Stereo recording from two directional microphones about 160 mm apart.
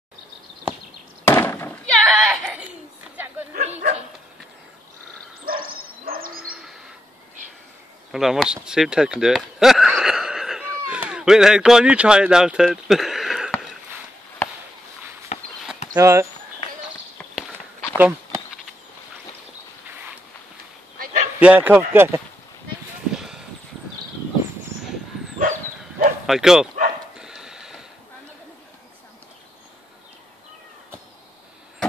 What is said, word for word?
Yes! Is that good and meaty? Hold on, watch, see if Ted can do it. Wait there, go on, you try it now, Ted. Alright. Come. Yeah, come, go. Alright, go.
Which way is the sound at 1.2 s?
15° left (ahead or behind).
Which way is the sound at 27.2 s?
5° right (ahead or behind).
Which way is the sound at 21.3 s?
10° right (ahead or behind).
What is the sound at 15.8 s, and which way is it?
Horse, 45° left (ahead or behind).